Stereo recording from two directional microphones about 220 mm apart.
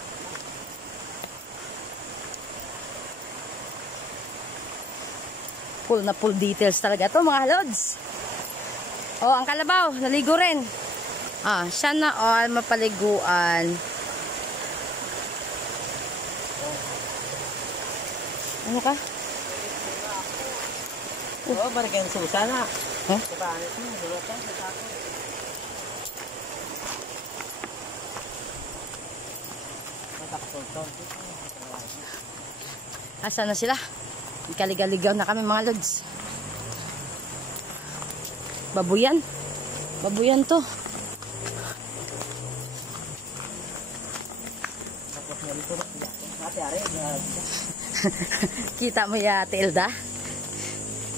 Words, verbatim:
Full na full details talaga ito mga lods. Oh, ang kalabaw, naligo rin. Ah, siya na all mapaliguan. Ano ka? Oo, oh, barangay susa na. Huh? Asa na sila? Kaligaw-ligaw na kami mga lods. Babuyan. Babuyan to. Kita mo ya, Tilda?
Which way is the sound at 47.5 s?
15° right (ahead or behind).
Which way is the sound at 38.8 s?
10° right (ahead or behind).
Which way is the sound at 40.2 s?
25° right (ahead or behind).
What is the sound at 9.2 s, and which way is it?
Speech, 10° left (ahead or behind).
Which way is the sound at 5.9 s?
10° left (ahead or behind).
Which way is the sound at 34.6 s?
10° right (ahead or behind).